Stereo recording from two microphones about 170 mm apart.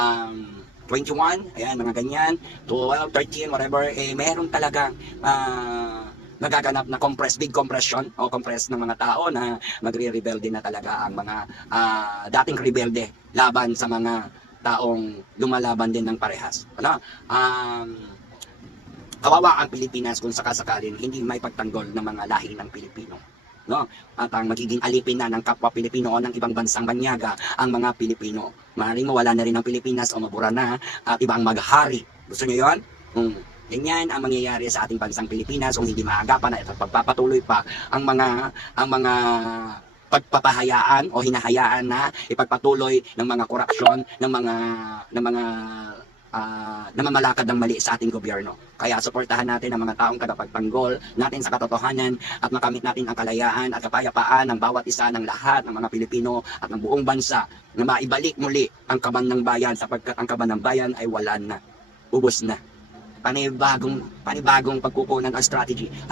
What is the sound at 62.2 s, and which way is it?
A man's voice, 20° left (ahead or behind).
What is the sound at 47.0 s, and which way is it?
A man's voice, 20° left (ahead or behind).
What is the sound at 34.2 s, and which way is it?
Speech, 20° left (ahead or behind).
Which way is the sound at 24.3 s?
15° left (ahead or behind).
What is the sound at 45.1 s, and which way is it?
A man's voice, 20° left (ahead or behind).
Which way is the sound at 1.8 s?
20° left (ahead or behind).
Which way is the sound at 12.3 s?
20° left (ahead or behind).